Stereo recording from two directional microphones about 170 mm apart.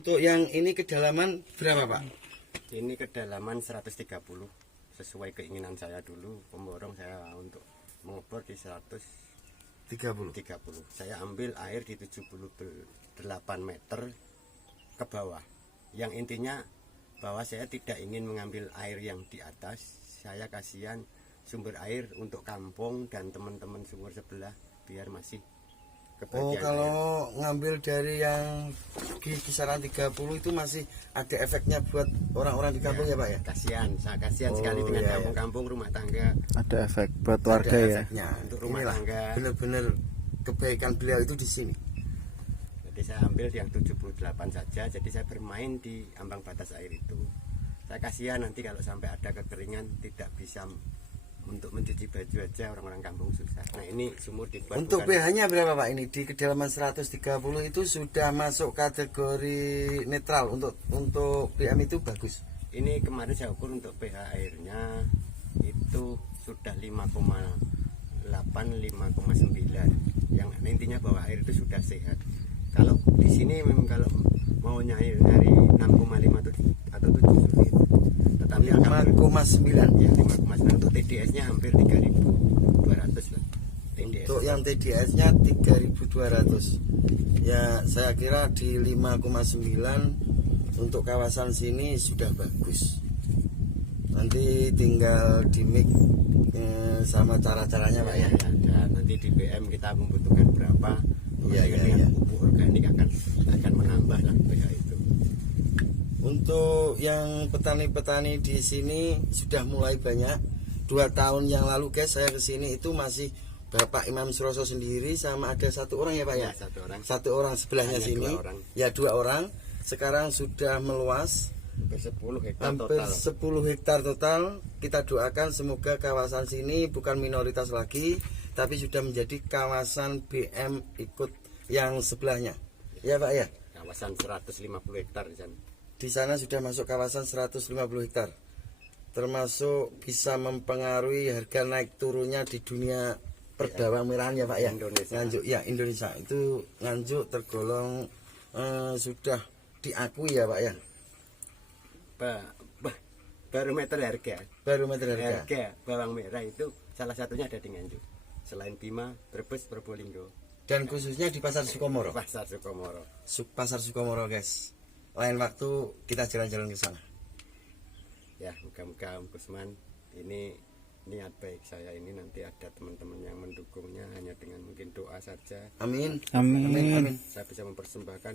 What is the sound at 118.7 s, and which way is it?
Speech, 30° right (ahead or behind).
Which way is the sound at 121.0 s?
40° right (ahead or behind).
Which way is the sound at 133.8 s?
Centre (ahead or behind).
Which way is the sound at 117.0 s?
30° right (ahead or behind).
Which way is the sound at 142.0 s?
15° right (ahead or behind).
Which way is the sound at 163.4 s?
20° right (ahead or behind).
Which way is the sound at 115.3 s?
35° right (ahead or behind).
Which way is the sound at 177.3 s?
10° left (ahead or behind).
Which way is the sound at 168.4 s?
5° left (ahead or behind).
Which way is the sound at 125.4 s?
30° right (ahead or behind).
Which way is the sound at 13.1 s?
Centre (ahead or behind).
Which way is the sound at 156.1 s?
5° left (ahead or behind).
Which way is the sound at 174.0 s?
10° left (ahead or behind).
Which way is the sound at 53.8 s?
5° right (ahead or behind).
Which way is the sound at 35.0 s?
20° right (ahead or behind).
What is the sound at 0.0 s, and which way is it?
Speech, 90° right.